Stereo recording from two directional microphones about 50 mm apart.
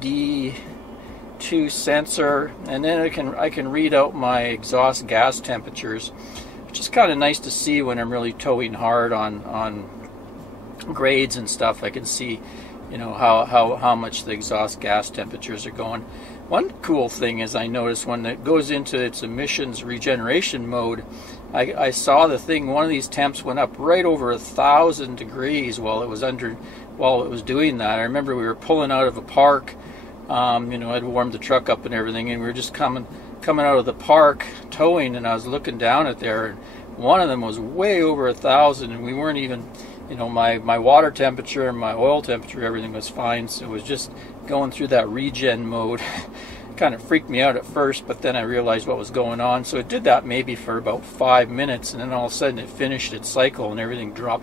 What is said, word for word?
D two sensor, and then I can I can read out my exhaust gas temperatures, which is kind of nice to see when I'm really towing hard on on grades and stuff. I can see, you know, how how how much the exhaust gas temperatures are going. One cool thing is I noticed when it goes into its emissions regeneration mode, I, I saw the thing, one of these temps went up right over a thousand degrees while it was under while it was doing that. I remember we were pulling out of a park. Um, you know, I'd warmed the truck up and everything, and we were just coming coming out of the park towing, and I was looking down at there, and one of them was way over a thousand, and we weren't even, you know, my my water temperature and my oil temperature, everything was fine. So it was just going through that regen mode. Kind of freaked me out at first, but then I realized what was going on. So it did that maybe for about five minutes, and then all of a sudden it finished its cycle and everything dropped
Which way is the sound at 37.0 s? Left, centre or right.
Centre.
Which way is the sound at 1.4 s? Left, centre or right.
Left.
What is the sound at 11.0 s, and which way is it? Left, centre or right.
Speech, left.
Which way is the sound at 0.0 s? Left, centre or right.
Left.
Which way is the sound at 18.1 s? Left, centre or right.
Left.